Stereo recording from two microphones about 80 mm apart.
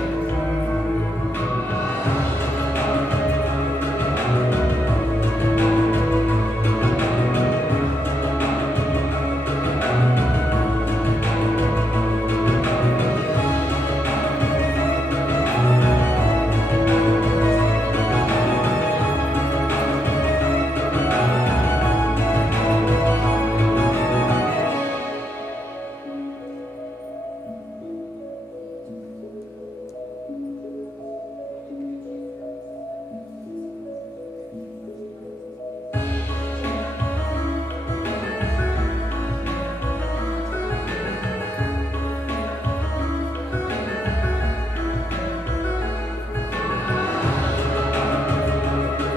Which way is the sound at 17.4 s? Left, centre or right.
Left.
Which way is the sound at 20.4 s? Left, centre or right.
Left.